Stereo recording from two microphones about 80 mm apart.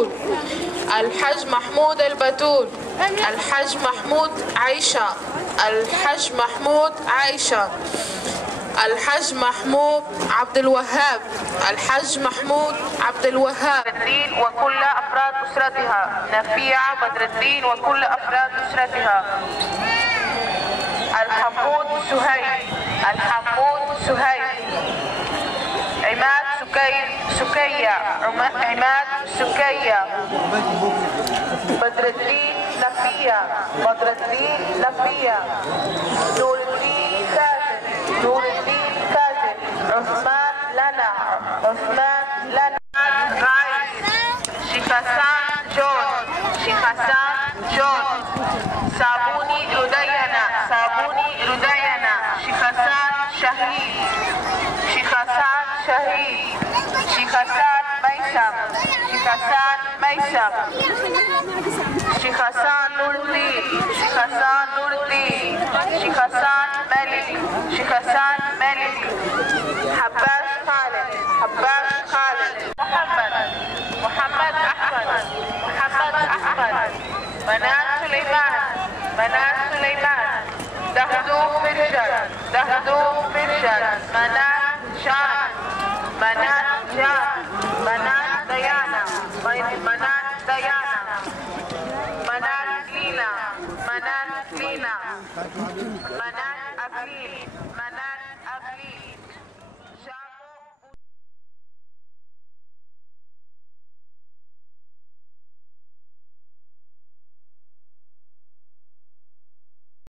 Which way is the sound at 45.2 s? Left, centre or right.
Centre.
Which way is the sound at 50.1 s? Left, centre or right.
Centre.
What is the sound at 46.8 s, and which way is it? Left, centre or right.
Speech, centre.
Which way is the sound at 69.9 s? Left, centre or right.
Right.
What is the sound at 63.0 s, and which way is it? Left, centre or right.
Speech, centre.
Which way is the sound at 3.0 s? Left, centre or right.
Centre.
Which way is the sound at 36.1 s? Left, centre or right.
Right.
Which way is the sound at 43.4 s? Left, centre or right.
Centre.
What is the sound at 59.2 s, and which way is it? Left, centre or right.
Speech, right.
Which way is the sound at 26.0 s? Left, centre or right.
Centre.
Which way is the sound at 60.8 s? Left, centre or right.
Right.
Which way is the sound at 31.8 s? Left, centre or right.
Right.